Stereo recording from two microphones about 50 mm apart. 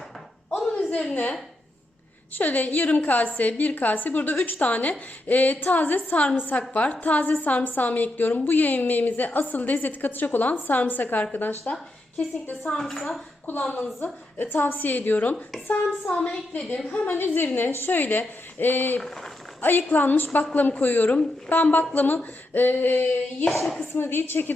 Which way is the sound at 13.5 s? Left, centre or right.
Left.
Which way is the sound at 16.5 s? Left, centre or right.
Left.